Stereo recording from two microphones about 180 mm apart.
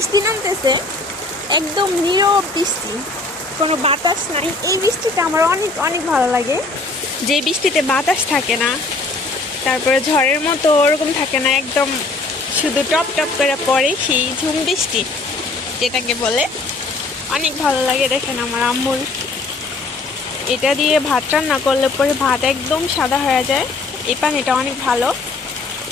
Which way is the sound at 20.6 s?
Centre (ahead or behind).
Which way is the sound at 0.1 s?
20° right (ahead or behind).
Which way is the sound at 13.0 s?
Centre (ahead or behind).